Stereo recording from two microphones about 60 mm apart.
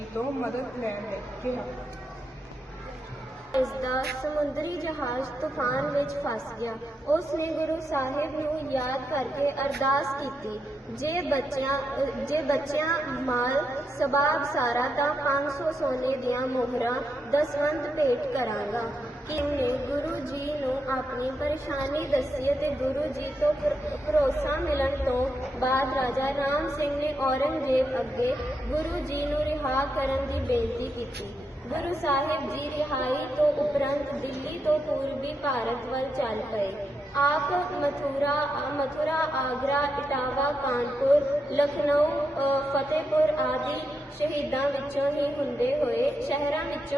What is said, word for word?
ਤੋਂ ਮਦਦ ਲੈਣ ਲਈ ਕਿਹਾ। ਇਸ ਦਾ ਸਮੁੰਦਰੀ ਜਹਾਜ਼ ਤੂਫਾਨ ਵਿੱਚ ਫਸ ਗਿਆ। ਉਸ ਨੇ ਗੁਰੂ ਸਾਹਿਬ ਨੂੰ ਯਾਦ ਕਰਕੇ ਅਰਦਾਸ ਕੀਤੀ, ਜੇ ਬੱਚਿਆਂ ਜੇ ਬੱਚਿਆਂ ਮਾਲ ਸਬਾਬ ਸਾਰਾ ਤਾਂ ਪੰਜ ਸੌ ਸੋਨੇ ਦੀਆਂ ਮੋਹਰਾਂ ਦਸਵੰਧ ਭੇਟ ਕਰਾਂਗਾ। ਕਿਮ ਨੇ ਗੁਰੂ ਜੀ ਨੂੰ ਆਪਣੀ ਪਰੇਸ਼ਾਨੀ ਦੱਸੀ ਅਤੇ ਗੁਰੂ ਜੀ ਤੋਂ ਭਰੋਸਾ ਮਿਲਣ ਤੋਂ ਬਾਅਦ ਰਾਜਾ ਰਾਮ ਸਿੰਘ ਨੇ ਔਰੰਗਜ਼ੇਬ ਅੱਗੇ ਗੁਰੂ ਜੀ ਨੂੰ ਰਿਹਾ ਕਰਨ ਦੀ ਬੇਨਤੀ ਕੀਤੀ। ਗੁਰੂ ਸਾਹਿਬ ਜੀ ਰਿਹਾਈ ਤੋਂ ਉਪਰੰਤ ਦਿੱਲੀ ਤੋਂ ਪੂਰਬੀ ਭਾਰਤ ਵੱਲ ਚੱਲ ਪਏ। ਆਪ ਮਥੁਰਾ ਮਥੁਰਾ ਆਗਰਾ, ਇਟਾਵਾ, ਕਾਨਪੁਰ, ਲਖਨਊ, ਫਤਿਹਪੁਰ ਆਦਿ ਸ਼ਹੀਦਾਂ ਵਿੱਚੋਂ ਹੀ ਹੁੰਦੇ ਹੋਏ ਸ਼ਹਿਰਾਂ ਵਿੱਚੋਂ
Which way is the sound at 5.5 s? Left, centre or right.
Left.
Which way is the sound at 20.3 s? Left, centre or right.
Right.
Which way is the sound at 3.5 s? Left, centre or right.
Left.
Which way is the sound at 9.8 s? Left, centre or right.
Left.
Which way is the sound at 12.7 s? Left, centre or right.
Left.